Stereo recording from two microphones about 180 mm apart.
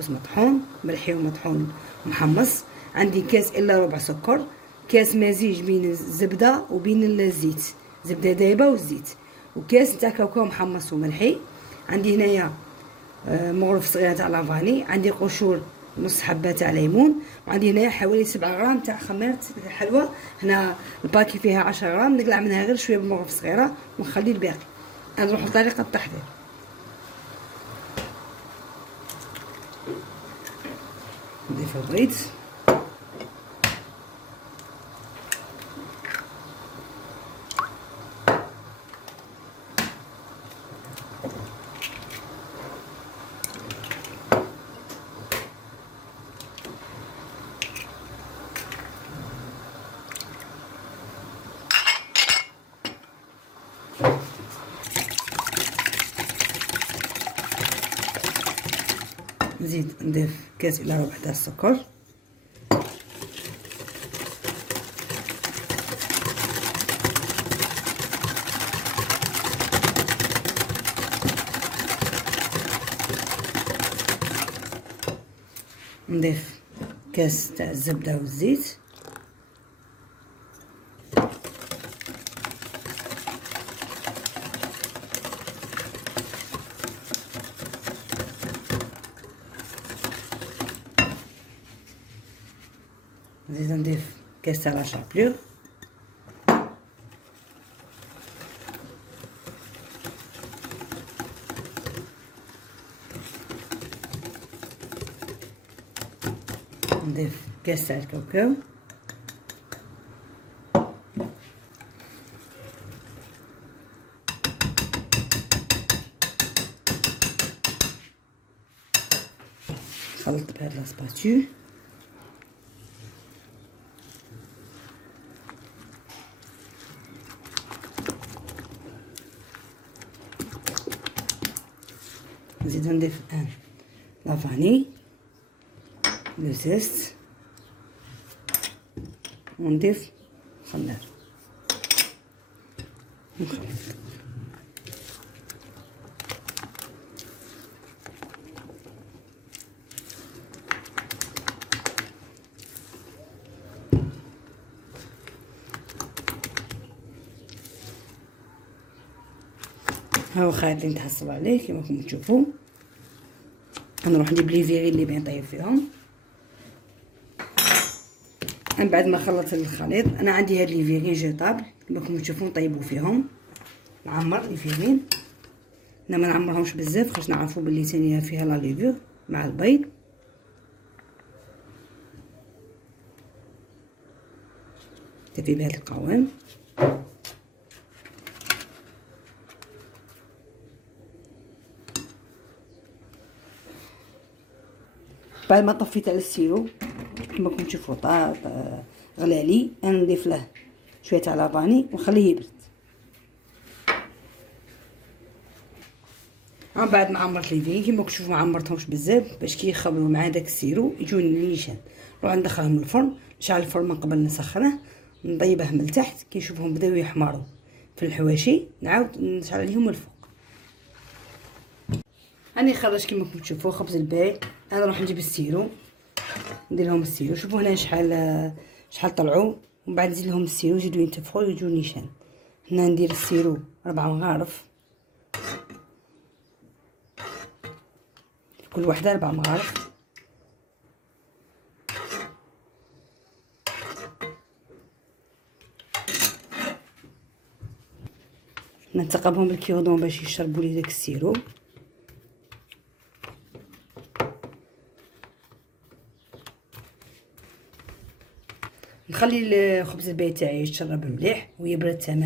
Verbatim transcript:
مطحون، ملحي ومطحون محمص. عندي كاس الا ربع سكر، كاس مزيج بين الزبده وبين الزيت، زبده دايبه والزيت، وكاس تاع كاوكاو محمص وملحي. عندي هنايا مغرف صغيره تاع لافاني، عندي قشور نص حبه تاع ليمون، وعندي هنايا حوالي سبعة غرام تاع خميره الحلوى. هنا الباكي فيها عشرة غرام، نقلع منها غير شويه بمغرف صغيره ونخلي الباقي. نروح لطريقه التحضير. نضيف البيض، نزيد نضيف كاس الا ربع تاع السكر، نضيف كاس تاع الزبده والزيت، نزيد نضيف كاس تاع لا شابلور، نضيف كاس تاع الكاوكاو، نخلط بهاد لا سباتول، نزيد نضيف الآن لافاني، لو زيت، ونضيف خمار ونخلط. هاو الخيط اللي نتحصل عليه كما راكم تشوفوا. غنروح نجيب لي فيغي اللي بغيت نطيب فيهم. من بعد ما خلطت الخليط انا عندي هاد لي فيغي جيطابل كما راكم تشوفوا نطيبوا فيهم. نعمر لي فيغين، انا ما نعمرهمش بزاف خاص نعرفوا بلي ثانيه فيها لا ليغور مع البيض. تفي بهذا القوام. بعد ما طفيت على السيرو كما راكم تشوفوا طاب غلالي، انا نضيف له شويه تاع لافاني ونخليه يبرد. من بعد ما عمرت لي فيه كما راكم تشوفوا ما عمرتهمش بزاف باش كي يخبروا مع داك السيرو يجوني نيشان. نروح ندخلهم للفرن، نشعل الفرن من قبل نسخنه، نطيبه من التحت كي نشوفهم بداو يحمروا في الحواشي نعاود نشعل عليهم الفوق. راني خرج كما راكم تشوفوا خبز الباي. انا نروح نجيب السيرو ندير لهم السيرو، شوفوا هنا شحال شحال طلعوا، ومن بعد نزيد لهم السيرو يزيدوا ينتفخوا يجوا نيشان. هنا ندير السيرو ربعة مغارف في كل وحده، ربعة مغارف. ننتقبهم بالكيردون باش يشربوا لي داك السيرو. نخلي الخبز الباي تاعي يتشرب مليح ويبرد تماما.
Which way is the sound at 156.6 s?
15° right (ahead or behind).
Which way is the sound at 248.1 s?
Centre (ahead or behind).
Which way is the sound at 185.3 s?
55° right (ahead or behind).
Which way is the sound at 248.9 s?
40° right (ahead or behind).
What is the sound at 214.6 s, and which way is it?
Speech, 50° right (ahead or behind).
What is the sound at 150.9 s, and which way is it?
Typing, 15° right (ahead or behind).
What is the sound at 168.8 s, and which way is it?
Speech, 50° right (ahead or behind).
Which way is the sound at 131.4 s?
5° left (ahead or behind).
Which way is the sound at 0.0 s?
60° right (ahead or behind).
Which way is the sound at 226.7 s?
65° right (ahead or behind).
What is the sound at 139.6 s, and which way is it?
Speech, 55° right (ahead or behind).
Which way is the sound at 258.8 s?
50° right (ahead or behind).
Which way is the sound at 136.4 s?
60° right (ahead or behind).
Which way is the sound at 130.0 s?
15° right (ahead or behind).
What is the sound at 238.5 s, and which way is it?
Speech, 50° right (ahead or behind).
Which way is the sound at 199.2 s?
45° left (ahead or behind).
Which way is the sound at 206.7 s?
55° right (ahead or behind).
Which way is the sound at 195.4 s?
40° left (ahead or behind).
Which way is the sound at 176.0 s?
55° right (ahead or behind).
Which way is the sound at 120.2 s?
50° right (ahead or behind).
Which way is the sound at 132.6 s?
60° right (ahead or behind).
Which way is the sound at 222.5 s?
70° right (ahead or behind).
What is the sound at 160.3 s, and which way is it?
Speech, 50° right (ahead or behind).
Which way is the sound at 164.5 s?
50° right (ahead or behind).